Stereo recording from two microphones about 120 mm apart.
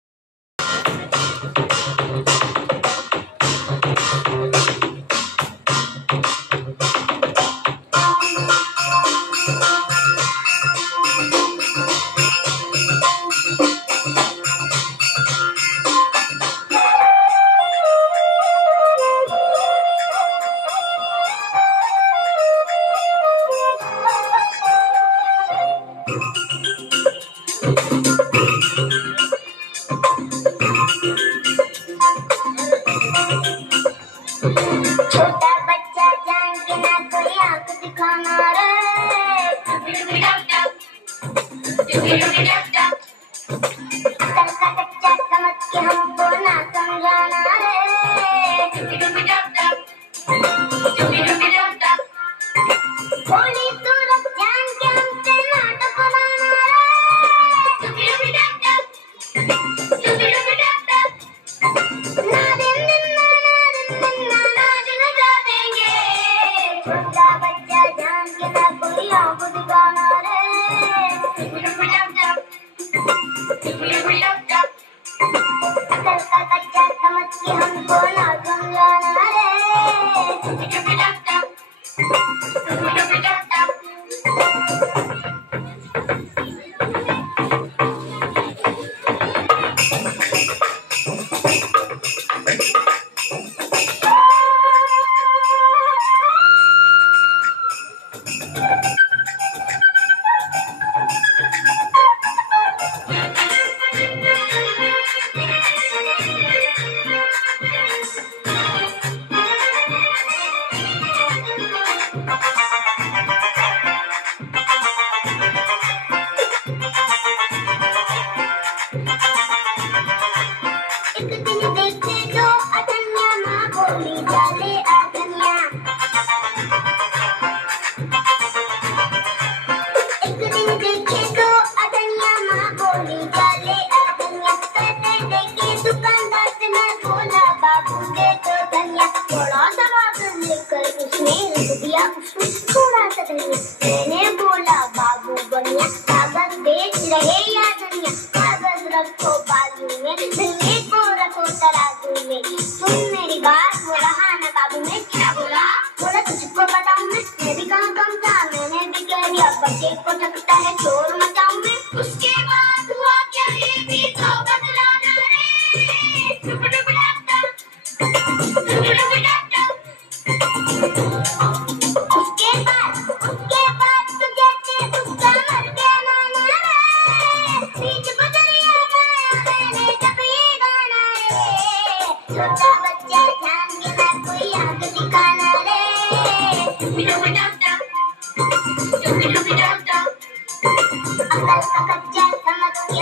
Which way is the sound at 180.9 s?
50° right (ahead or behind).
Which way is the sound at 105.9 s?
45° right (ahead or behind).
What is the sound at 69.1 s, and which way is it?
Music, 35° right (ahead or behind).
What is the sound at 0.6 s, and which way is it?
Music, 40° right (ahead or behind).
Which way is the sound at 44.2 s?
45° right (ahead or behind).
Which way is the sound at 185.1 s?
60° right (ahead or behind).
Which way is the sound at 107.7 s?
45° right (ahead or behind).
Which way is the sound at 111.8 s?
45° right (ahead or behind).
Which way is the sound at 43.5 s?
50° right (ahead or behind).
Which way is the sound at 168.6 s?
55° right (ahead or behind).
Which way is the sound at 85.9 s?
40° right (ahead or behind).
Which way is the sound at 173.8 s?
60° right (ahead or behind).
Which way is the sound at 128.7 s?
45° right (ahead or behind).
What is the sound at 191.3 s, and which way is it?
Music, 55° right (ahead or behind).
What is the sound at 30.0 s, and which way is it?
Music, 45° right (ahead or behind).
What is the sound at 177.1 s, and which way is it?
Child singing, 55° right (ahead or behind).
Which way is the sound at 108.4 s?
45° right (ahead or behind).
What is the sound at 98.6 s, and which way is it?
Music, 45° right (ahead or behind).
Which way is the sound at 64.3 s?
40° right (ahead or behind).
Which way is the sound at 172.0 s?
60° right (ahead or behind).